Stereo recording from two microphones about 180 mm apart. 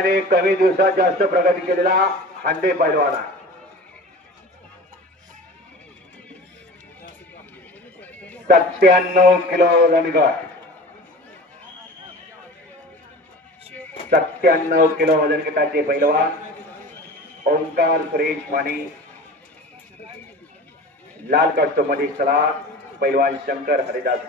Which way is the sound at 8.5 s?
65° right (ahead or behind).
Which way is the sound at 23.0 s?
60° right (ahead or behind).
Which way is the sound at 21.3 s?
55° right (ahead or behind).